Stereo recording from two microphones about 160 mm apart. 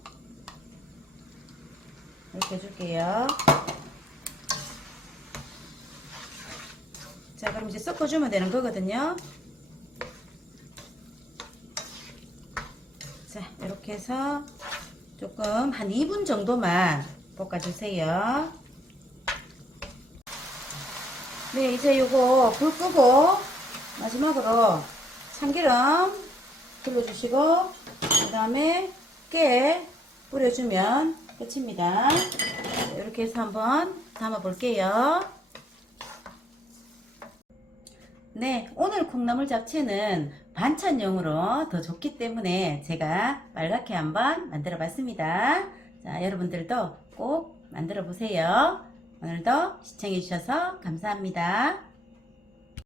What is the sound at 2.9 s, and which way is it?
Speech, 15° right (ahead or behind).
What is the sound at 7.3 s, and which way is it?
Speech, centre (ahead or behind).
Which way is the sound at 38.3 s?
5° right (ahead or behind).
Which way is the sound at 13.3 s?
Centre (ahead or behind).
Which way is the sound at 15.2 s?
5° left (ahead or behind).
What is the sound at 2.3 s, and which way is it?
Speech, 5° right (ahead or behind).